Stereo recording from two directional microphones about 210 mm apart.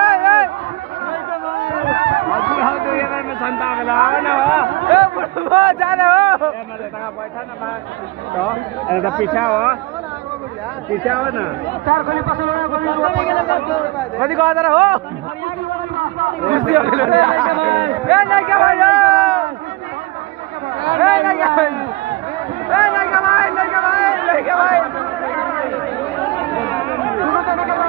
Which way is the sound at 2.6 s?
15° left (ahead or behind).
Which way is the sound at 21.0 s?
Centre (ahead or behind).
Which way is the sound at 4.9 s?
15° right (ahead or behind).